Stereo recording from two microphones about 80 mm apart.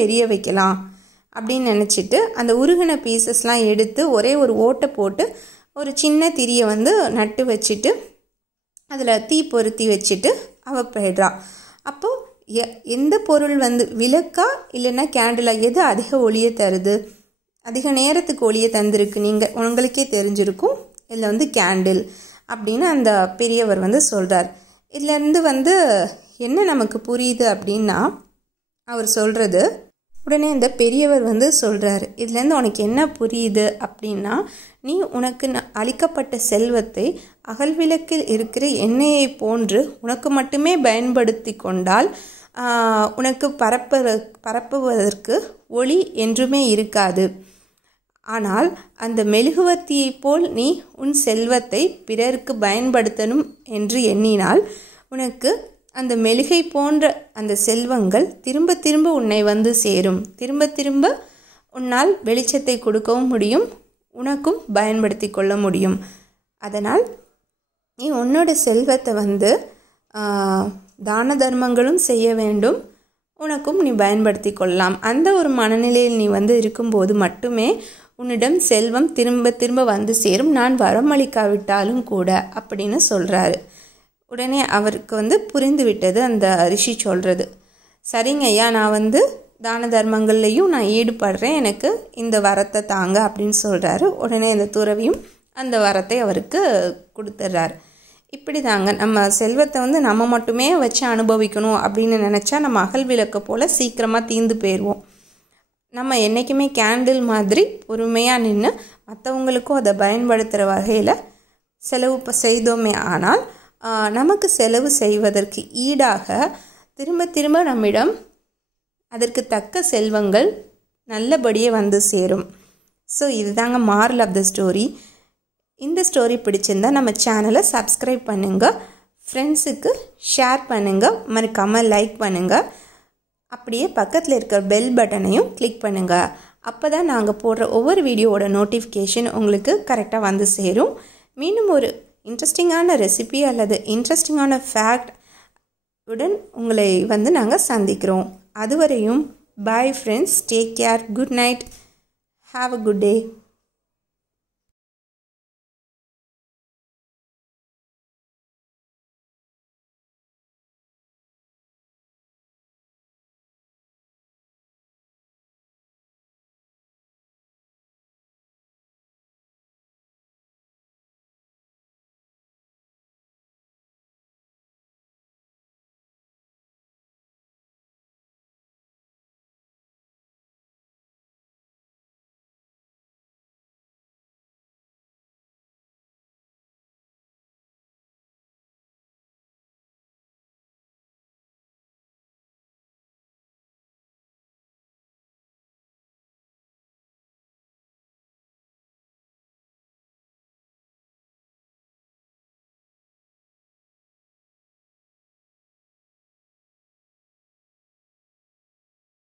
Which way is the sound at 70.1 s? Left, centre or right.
Right.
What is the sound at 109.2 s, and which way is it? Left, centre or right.
A woman's voice, right.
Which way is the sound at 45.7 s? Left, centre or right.
Right.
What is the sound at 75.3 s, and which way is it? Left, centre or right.
A woman's voice, centre.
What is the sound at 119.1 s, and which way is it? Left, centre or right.
A woman's voice, right.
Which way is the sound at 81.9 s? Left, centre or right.
Centre.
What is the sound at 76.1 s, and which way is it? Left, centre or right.
A woman's voice, right.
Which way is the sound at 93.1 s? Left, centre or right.
Right.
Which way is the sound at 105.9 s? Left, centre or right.
Right.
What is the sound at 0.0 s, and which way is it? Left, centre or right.
A woman's voice, right.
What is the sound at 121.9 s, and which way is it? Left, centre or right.
A woman's voice, right.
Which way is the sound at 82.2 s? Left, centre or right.
Centre.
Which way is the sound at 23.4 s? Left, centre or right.
Right.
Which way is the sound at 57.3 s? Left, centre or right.
Right.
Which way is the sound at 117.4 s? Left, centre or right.
Centre.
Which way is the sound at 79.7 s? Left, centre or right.
Centre.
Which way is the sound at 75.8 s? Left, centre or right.
Right.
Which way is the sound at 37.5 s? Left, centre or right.
Right.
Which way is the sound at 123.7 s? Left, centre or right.
Right.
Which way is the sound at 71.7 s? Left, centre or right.
Right.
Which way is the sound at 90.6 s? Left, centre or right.
Right.